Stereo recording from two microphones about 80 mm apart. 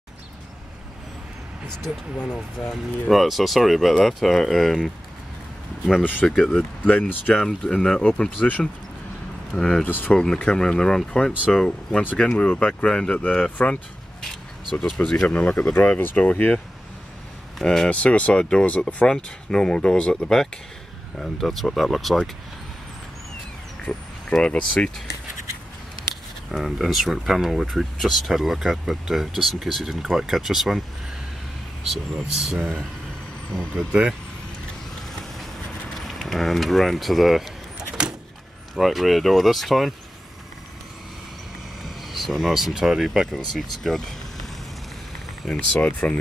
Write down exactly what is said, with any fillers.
It's one of um, you. Right, so sorry about that. I um, managed to get the lens jammed in uh, open position. Uh, just holding the camera in the wrong point. So once again we were background at the front. So just busy having a look at the driver's door here. Uh, suicide doors at the front, normal doors at the back, and that's what that looks like. Dr driver's seat and instrument panel, which we just had a look at, but uh, just in case you didn't quite catch this one. So that's uh, all good there. And round to the right rear door this time. So nice and tidy, back of the seat's good. Inside from the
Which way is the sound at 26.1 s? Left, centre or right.
Centre.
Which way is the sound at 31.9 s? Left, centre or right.
Centre.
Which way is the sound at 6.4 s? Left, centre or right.
Centre.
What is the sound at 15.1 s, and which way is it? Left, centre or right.
Speech, centre.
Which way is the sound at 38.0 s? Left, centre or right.
Centre.